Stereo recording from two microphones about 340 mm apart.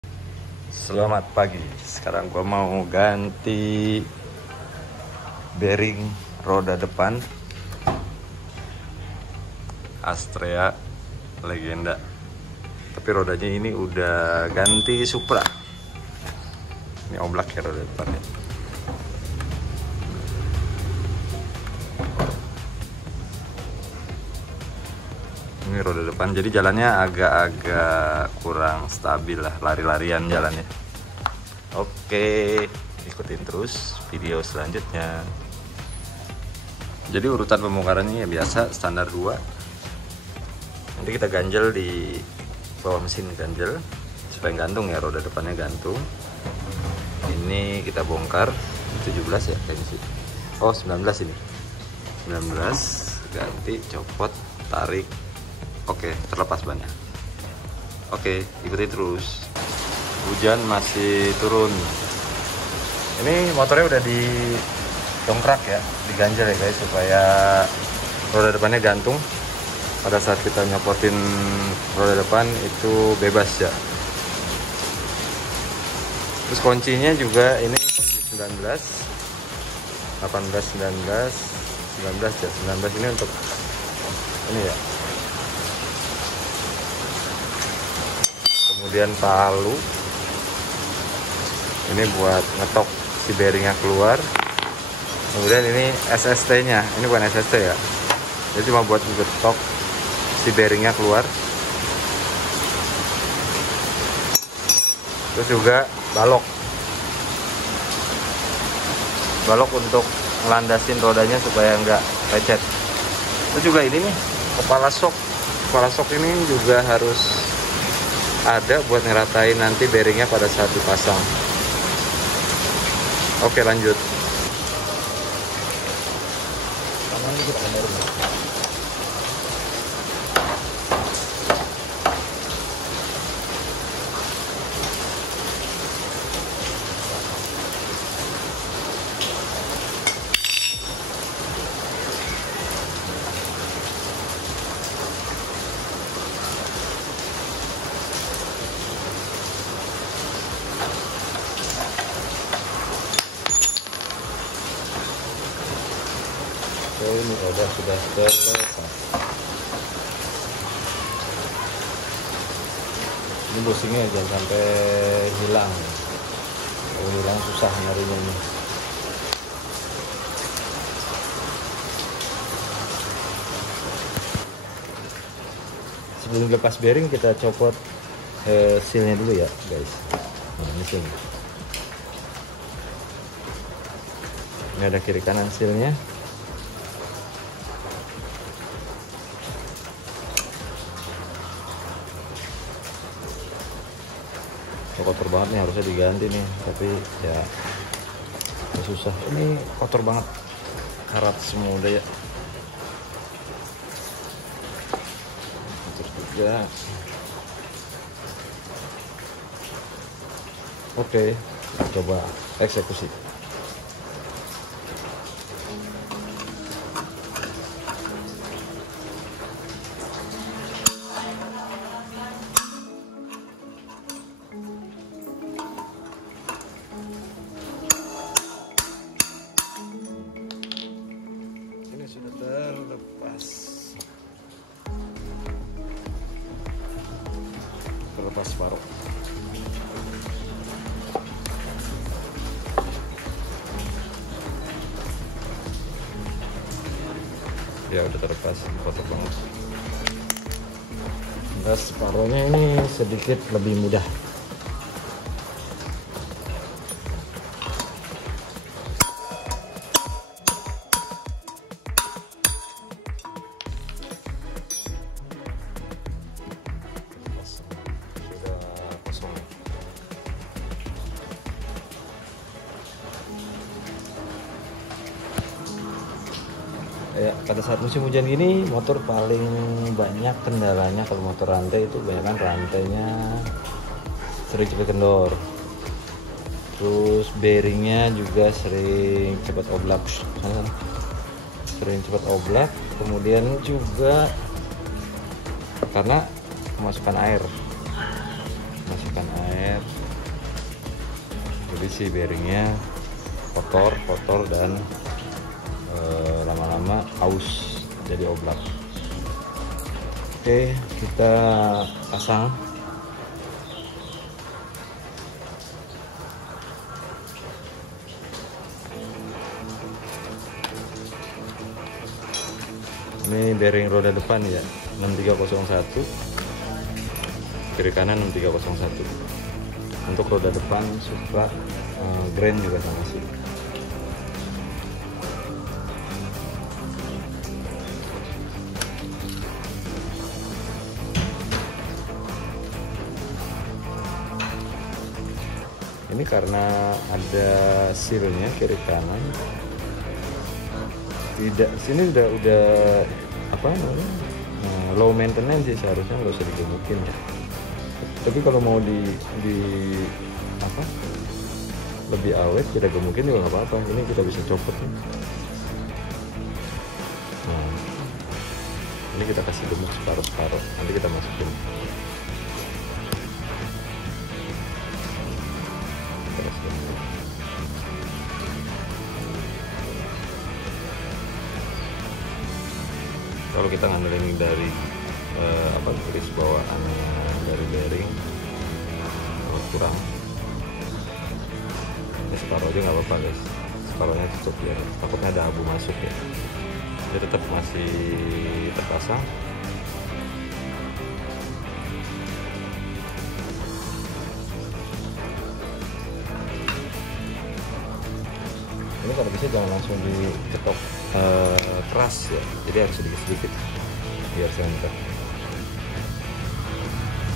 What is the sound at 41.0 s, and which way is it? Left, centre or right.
Speech, centre.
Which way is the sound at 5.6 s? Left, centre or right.
Centre.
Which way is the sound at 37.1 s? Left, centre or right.
Centre.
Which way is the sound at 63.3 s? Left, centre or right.
Centre.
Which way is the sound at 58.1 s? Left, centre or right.
Centre.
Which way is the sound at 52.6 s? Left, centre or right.
Centre.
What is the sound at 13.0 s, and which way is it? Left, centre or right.
Speech, centre.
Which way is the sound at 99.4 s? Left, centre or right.
Centre.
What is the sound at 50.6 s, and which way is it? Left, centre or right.
Speech, centre.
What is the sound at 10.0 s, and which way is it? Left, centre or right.
Speech, centre.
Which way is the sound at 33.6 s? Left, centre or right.
Centre.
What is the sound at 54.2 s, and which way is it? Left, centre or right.
Speech, centre.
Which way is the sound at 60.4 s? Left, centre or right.
Centre.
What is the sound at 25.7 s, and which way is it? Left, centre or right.
Speech, centre.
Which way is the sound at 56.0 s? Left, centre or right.
Centre.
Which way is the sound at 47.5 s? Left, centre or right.
Centre.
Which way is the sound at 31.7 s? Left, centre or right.
Centre.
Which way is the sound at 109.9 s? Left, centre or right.
Centre.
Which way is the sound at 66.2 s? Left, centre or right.
Centre.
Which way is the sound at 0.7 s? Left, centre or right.
Centre.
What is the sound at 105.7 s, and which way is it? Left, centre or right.
Speech, centre.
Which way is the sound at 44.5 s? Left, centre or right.
Centre.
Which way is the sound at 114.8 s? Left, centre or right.
Centre.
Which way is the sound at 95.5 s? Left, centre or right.
Centre.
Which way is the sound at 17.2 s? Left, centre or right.
Centre.